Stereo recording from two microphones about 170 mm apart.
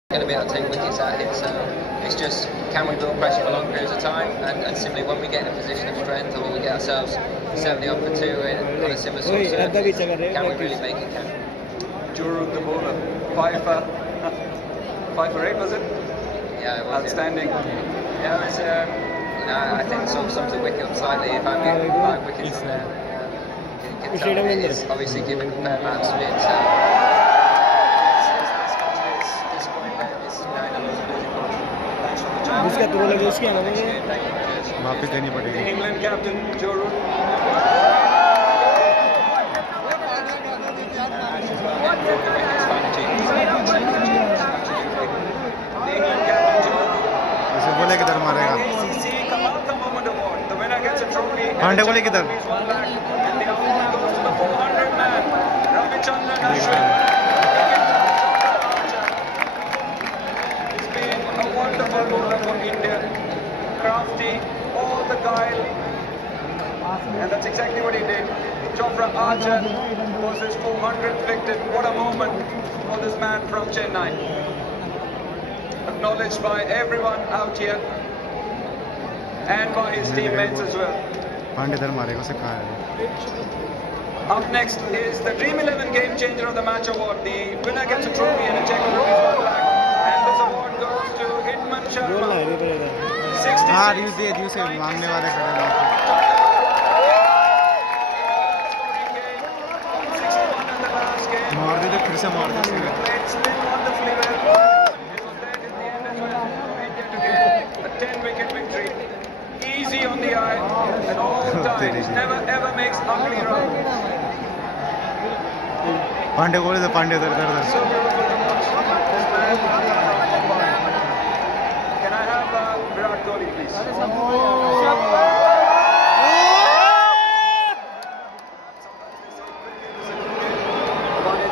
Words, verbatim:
going to be able to take wickets out here, so it's just can we build pressure for long periods of time, and, and simply when we get in a position of strength or we get ourselves seventy off for two in, on a similar sort of surface, can we really make it count? Juru, the bowler, five for, five for eight was it? Yeah, it was. Outstanding. Yeah, yeah it was, um, you know, I think sort of some to wicket up slightly if I'm getting five wickets in there. Um, it's obviously given a fair amount of spin, so वापस देनी पड़ेगी England captain जो root इसे बोले किधर मारेगा पांडे बोले किधर crafty, all the guile, and that's exactly what he did. Jofra Archer was his four hundredth victim. What a moment for this man from Chennai. Acknowledged by everyone out here and by his teammates as well. Up next is the Dream eleven Game Changer of the Match Award. The winner gets a trophy and a check of rupees one lakh. And this award goes to Hitman Sharma. हाँ reels दे दी उसे मांगने वाले खड़े हैं मार दे तो फिर से मार दे a ten wicket victory easy on the eye at all times never ever makes ugly runs Pandey बोले तो पांडे इधर इधर so beautiful to watch this man can I have uh, Virat Kohli please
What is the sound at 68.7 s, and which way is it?
Speech, 10° left (ahead or behind).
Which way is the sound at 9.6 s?
65° left (ahead or behind).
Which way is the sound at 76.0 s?
5° left (ahead or behind).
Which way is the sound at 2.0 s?
5° left (ahead or behind).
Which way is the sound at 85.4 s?
5° left (ahead or behind).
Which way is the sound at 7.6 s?
5° left (ahead or behind).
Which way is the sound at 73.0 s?
10° left (ahead or behind).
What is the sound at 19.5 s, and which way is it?
Speech, 10° left (ahead or behind).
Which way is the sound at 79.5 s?
10° left (ahead or behind).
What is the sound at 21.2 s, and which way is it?
Speech, 10° left (ahead or behind).